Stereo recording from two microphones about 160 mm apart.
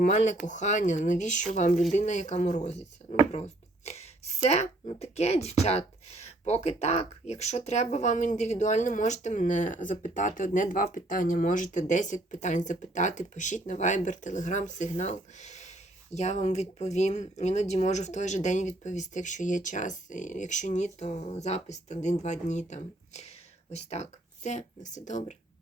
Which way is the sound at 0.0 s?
50° left (ahead or behind).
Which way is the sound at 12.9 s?
50° left (ahead or behind).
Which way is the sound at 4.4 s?
45° left (ahead or behind).